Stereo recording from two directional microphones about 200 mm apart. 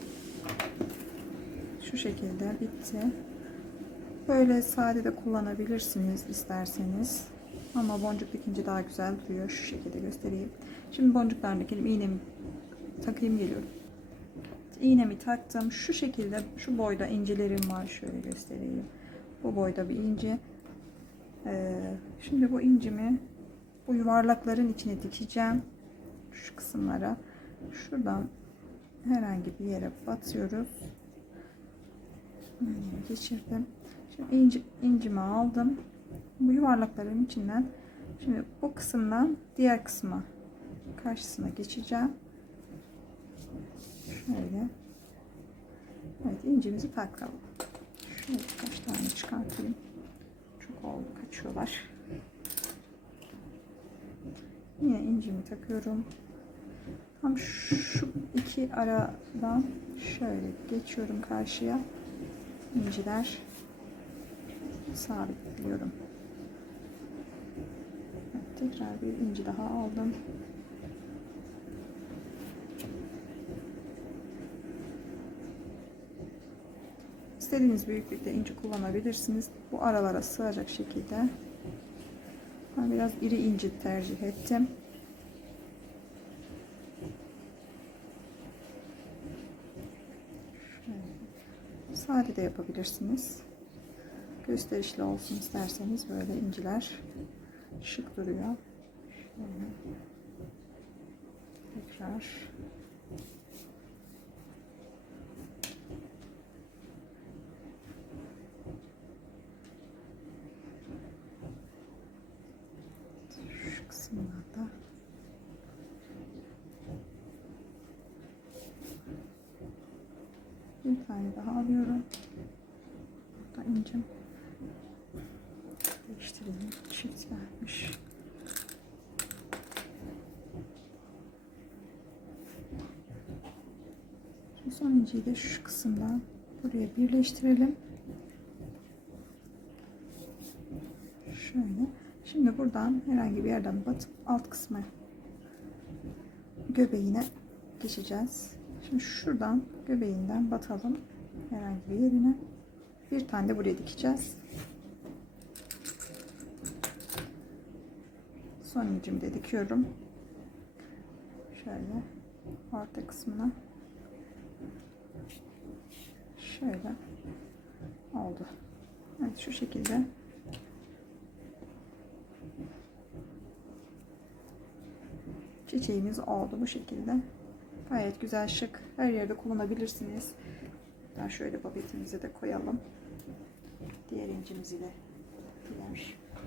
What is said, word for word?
Şu şekilde bitti. Böyle sade de kullanabilirsiniz isterseniz. Ama boncuk dikince daha güzel duruyor. Şu şekilde göstereyim. Şimdi boncuklarını dikelim. İğnemi takayım, geliyorum. İğnemi taktım. Şu şekilde, şu boyda incilerim var. Şöyle göstereyim. Bu boyda bir inci. Ee, şimdi bu incimi bu yuvarlakların içine dikeceğim. Şu kısımlara. Şuradan herhangi bir yere batıyoruz. Geçirdim. Şimdi inci, incimi aldım. Bu yuvarlakların içinden şimdi bu kısımdan diğer kısma, karşısına geçeceğim. Şöyle. Evet, incimizi takalım. Şöyle birkaç tane çıkartayım. Çok oldu, kaçıyorlar. Yine incimi takıyorum. Tam şu iki aradan şöyle geçiyorum karşıya. İnciler sabitliyorum. Evet, tekrar bir inci daha aldım. İstediğiniz büyüklükte inci kullanabilirsiniz. Bu aralara sığacak şekilde. Ben biraz iri inci tercih ettim. Sade de yapabilirsiniz. Gösterişli olsun isterseniz böyle inciler şık duruyor. Şöyle. Tekrar. Şu kısımlarda. Bir tane daha alıyorum. Burada incim. Değiştirelim. Çift gelmiş. Şimdi son inciyi de şu kısımdan buraya birleştirelim. Şöyle. Şimdi buradan herhangi bir yerden batıp alt kısmı göbeğine geçeceğiz. Şimdi şuradan göbeğinden batalım herhangi bir yerine. Bir tane de buraya dikeceğiz. Son incimi de dikiyorum. Şöyle orta kısmına. Şöyle oldu. Evet, şu şekilde. Çiçeğimiz oldu bu şekilde. Gayet güzel, şık. Her yerde kullanabilirsiniz. Daha şöyle babetimizi de koyalım. Diğer incimizi de diğer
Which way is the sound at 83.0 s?
20° left (ahead or behind).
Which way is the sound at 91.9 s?
15° left (ahead or behind).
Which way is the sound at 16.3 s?
10° left (ahead or behind).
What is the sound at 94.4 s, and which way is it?
Speech, 20° left (ahead or behind).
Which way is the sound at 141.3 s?
20° left (ahead or behind).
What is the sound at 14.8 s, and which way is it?
A woman's voice, 10° left (ahead or behind).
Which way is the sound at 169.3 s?
15° left (ahead or behind).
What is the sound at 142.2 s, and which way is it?
A woman's voice, 15° left (ahead or behind).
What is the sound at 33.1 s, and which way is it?
A woman's voice, 15° left (ahead or behind).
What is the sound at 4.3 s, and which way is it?
A woman's voice, 15° left (ahead or behind).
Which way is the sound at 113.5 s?
15° left (ahead or behind).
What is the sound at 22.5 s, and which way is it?
A woman's voice, 10° left (ahead or behind).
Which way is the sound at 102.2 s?
20° left (ahead or behind).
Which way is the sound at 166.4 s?
20° left (ahead or behind).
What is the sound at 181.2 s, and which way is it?
Speech, 10° left (ahead or behind).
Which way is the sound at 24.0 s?
15° left (ahead or behind).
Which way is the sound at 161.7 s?
10° left (ahead or behind).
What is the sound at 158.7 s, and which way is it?
A woman's voice, 20° left (ahead or behind).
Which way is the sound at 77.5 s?
15° left (ahead or behind).